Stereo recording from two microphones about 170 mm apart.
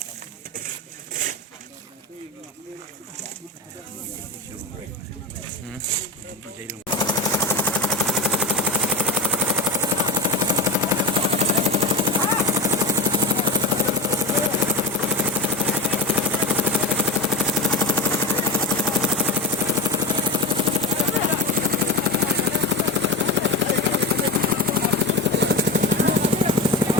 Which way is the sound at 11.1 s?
35° right (ahead or behind).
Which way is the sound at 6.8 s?
25° left (ahead or behind).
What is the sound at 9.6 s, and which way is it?
Vehicle, 20° right (ahead or behind).